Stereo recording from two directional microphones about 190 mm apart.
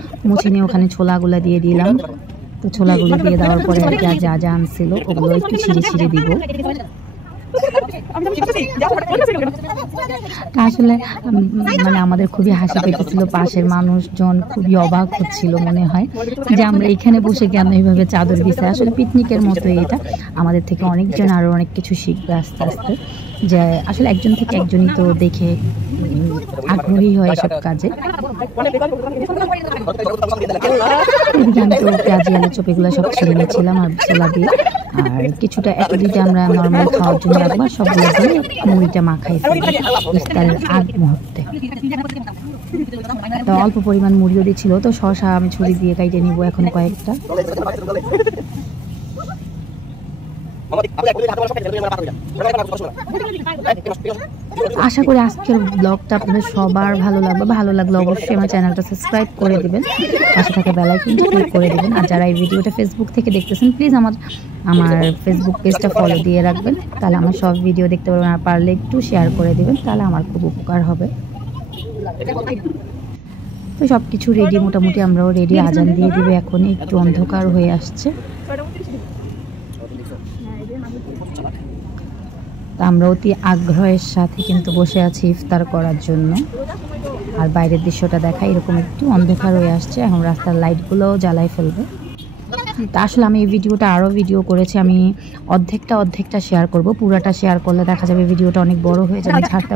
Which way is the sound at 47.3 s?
15° right (ahead or behind).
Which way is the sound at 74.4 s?
10° right (ahead or behind).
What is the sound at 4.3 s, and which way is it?
Speech, 25° right (ahead or behind).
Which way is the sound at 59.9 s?
40° right (ahead or behind).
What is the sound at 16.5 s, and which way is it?
Speech, 20° right (ahead or behind).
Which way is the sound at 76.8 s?
20° right (ahead or behind).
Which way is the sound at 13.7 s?
20° right (ahead or behind).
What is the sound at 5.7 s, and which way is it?
Speech, 40° right (ahead or behind).